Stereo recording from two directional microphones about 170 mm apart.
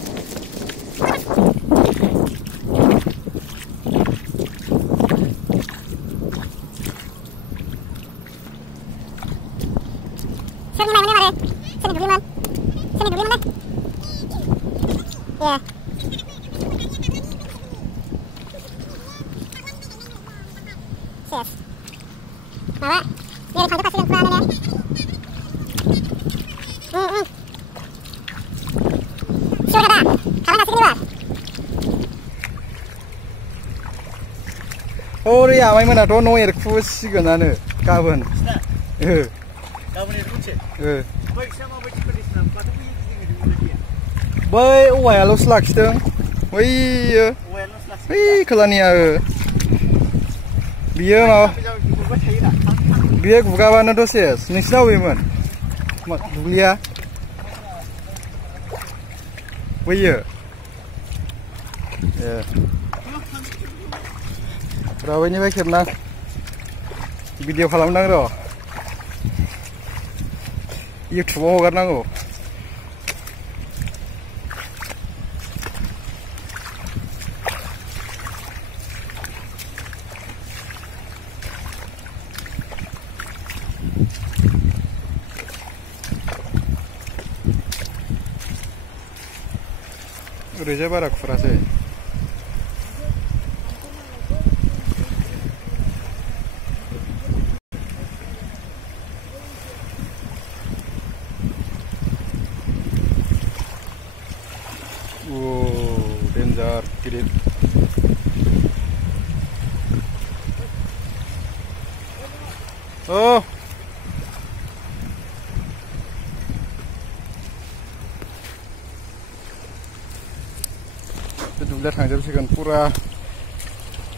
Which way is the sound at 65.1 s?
20° right (ahead or behind).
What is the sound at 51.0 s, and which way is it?
Speech, 10° right (ahead or behind).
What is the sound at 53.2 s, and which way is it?
Speech, 10° right (ahead or behind).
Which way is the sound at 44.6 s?
30° right (ahead or behind).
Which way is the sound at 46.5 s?
Centre (ahead or behind).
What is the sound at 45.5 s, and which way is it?
Speech, 15° right (ahead or behind).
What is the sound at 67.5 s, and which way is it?
Speech, 15° right (ahead or behind).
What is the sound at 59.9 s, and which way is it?
Speech, 15° right (ahead or behind).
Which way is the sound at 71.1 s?
10° right (ahead or behind).